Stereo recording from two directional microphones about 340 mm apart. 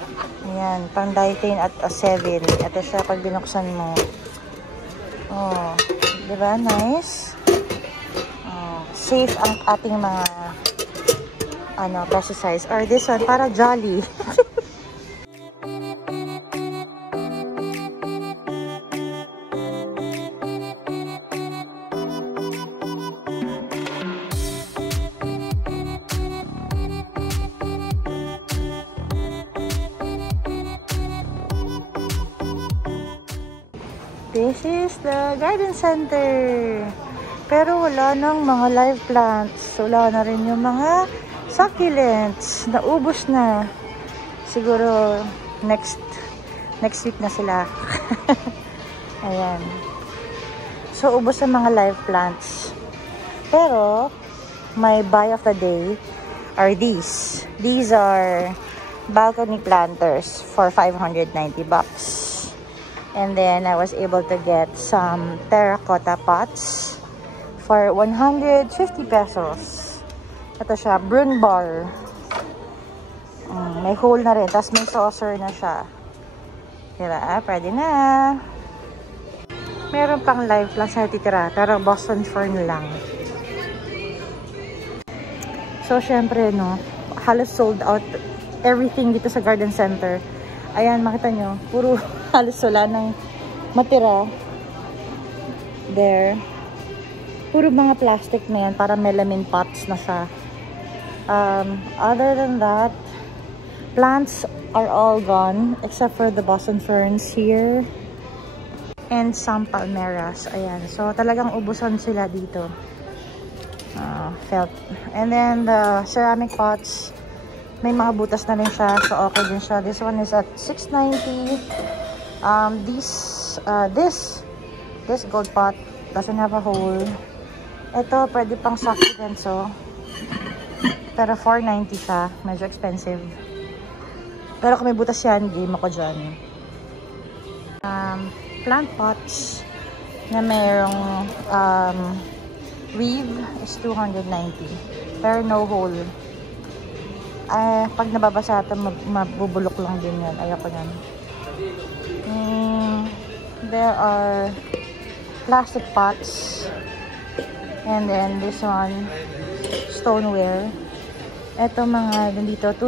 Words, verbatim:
Ayan, pang dieting at a seven. Ito siya pag binuksan mo. Oh, diba? Nice. Oh, safe ang ating mga ano, pesticides. Or this one, para jolly. This is the garden center. Pero wala nang mga live plants. Wala na rin yung mga succulents. Naubos na. Siguro next next week na sila. Ayan. So, ubos ang mga live plants. Pero, my buy of the day are these. These are balcony planters for five hundred ninety bucks. And then I was able to get some terracotta pots for one hundred fifty pesos. Ito siya, Brun Bar. Um, may hole na rin. Tapos may saucer na siya. Diba? Pwede na. Meron pang live plants na titira. Pero Boston Fern lang. So, syempre, no, halos sold out everything dito sa garden center. Ayan, makita nyo. Puro halos wala nang matira. There. Puro mga plastic na yan. Para melamine pots na siya. Um, other than that, plants are all gone. Except for the Boston Ferns here. And some palmeras. Ayan. So, talagang ubusan sila dito. Uh, felt. And then, the ceramic pots. May mga butas na rin siya. So, okay din siya. This one is at six ninety. Um, this, uh, this, this gold pot doesn't have a hole. Ito, pwede pang succulents, so. Pero four ninety siya. Medyo expensive. Pero kung may butas yan, game ako dyan. Um, plant pots na mayroong um, weave is two hundred ninety. Pero no hole. Ay, pag nababasa ito, mabubulok lang din yan. Ayoko yan. Mm, there are plastic pots. And then this one, stoneware. Ito mga nandito,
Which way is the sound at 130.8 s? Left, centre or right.
Centre.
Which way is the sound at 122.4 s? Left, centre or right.
Centre.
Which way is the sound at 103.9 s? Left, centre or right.
Centre.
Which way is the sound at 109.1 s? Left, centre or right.
Centre.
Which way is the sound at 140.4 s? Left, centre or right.
Centre.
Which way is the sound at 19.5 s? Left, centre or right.
Centre.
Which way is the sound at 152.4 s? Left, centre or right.
Centre.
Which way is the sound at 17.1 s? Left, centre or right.
Centre.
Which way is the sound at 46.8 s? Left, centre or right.
Centre.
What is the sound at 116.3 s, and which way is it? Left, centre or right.
Speech, centre.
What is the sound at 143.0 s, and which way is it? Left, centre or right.
A woman's voice, centre.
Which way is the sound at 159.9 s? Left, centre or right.
Centre.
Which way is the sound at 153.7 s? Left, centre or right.
Centre.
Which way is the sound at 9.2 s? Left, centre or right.
Centre.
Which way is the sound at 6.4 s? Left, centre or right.
Centre.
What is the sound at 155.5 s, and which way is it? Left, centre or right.
A woman's voice, centre.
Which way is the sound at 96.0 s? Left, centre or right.
Right.